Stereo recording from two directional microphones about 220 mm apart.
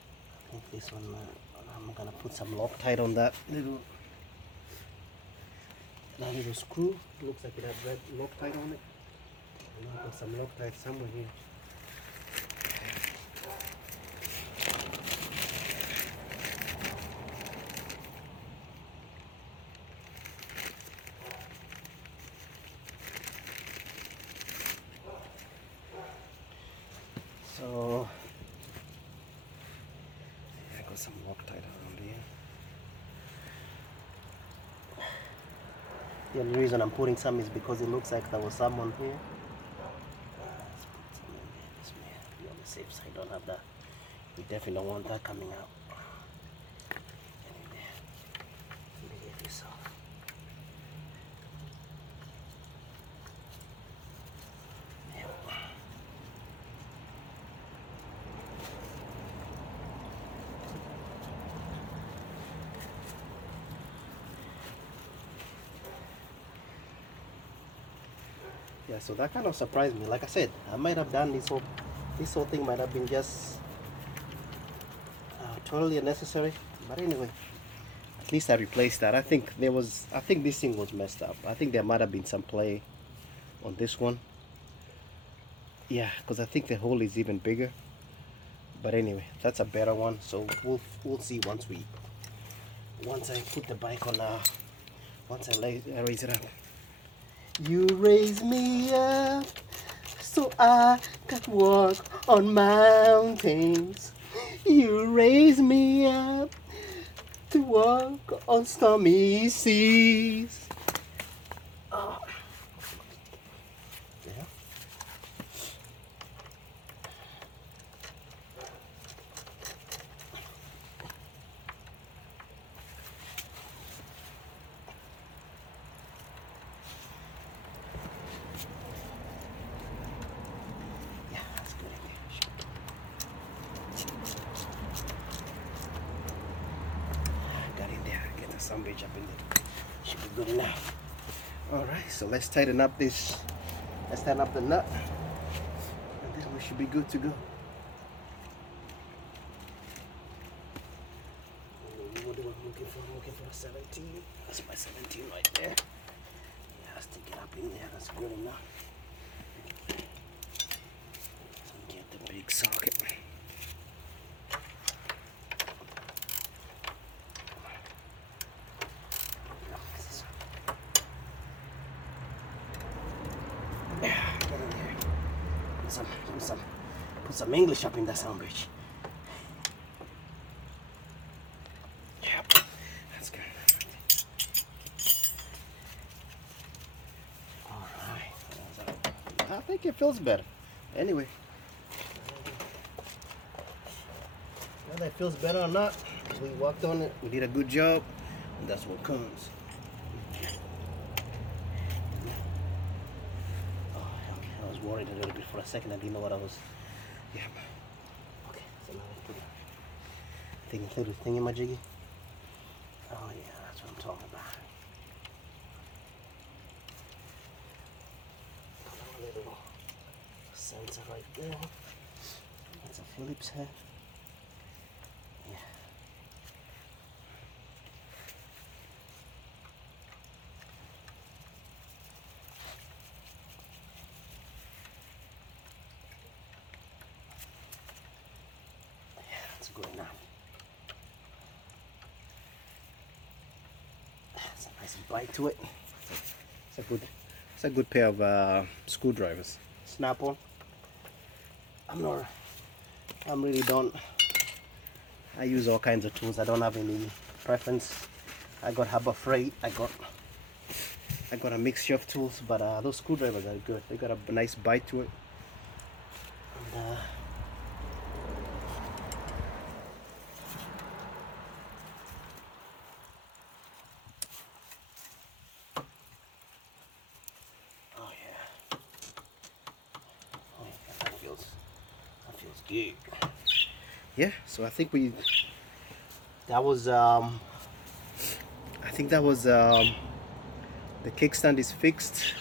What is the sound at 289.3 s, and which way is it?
Speech, 55° left (ahead or behind).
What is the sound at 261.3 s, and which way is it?
Speech, 45° left (ahead or behind).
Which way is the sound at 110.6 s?
15° left (ahead or behind).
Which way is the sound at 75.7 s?
20° left (ahead or behind).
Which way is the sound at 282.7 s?
25° left (ahead or behind).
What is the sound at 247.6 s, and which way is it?
Speech, 45° left (ahead or behind).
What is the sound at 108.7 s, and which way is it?
Music, centre (ahead or behind).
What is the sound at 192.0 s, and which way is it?
Horse, 30° left (ahead or behind).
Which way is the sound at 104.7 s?
25° left (ahead or behind).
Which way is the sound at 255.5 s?
40° left (ahead or behind).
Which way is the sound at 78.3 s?
35° left (ahead or behind).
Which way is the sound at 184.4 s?
30° left (ahead or behind).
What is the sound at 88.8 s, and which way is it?
Speech, 35° left (ahead or behind).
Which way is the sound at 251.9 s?
15° left (ahead or behind).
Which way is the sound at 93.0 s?
30° left (ahead or behind).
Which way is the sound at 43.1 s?
20° left (ahead or behind).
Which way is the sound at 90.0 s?
30° left (ahead or behind).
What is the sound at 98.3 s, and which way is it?
Music, 5° left (ahead or behind).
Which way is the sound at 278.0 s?
30° left (ahead or behind).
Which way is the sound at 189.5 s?
35° left (ahead or behind).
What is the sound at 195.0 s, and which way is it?
Speech, 20° left (ahead or behind).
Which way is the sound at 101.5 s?
10° left (ahead or behind).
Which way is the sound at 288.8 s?
55° left (ahead or behind).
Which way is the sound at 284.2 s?
50° left (ahead or behind).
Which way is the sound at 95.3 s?
30° left (ahead or behind).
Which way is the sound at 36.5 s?
20° left (ahead or behind).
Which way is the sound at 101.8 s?
Centre (ahead or behind).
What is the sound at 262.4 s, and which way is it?
Speech, 35° left (ahead or behind).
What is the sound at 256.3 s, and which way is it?
Speech, 15° left (ahead or behind).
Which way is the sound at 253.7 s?
30° left (ahead or behind).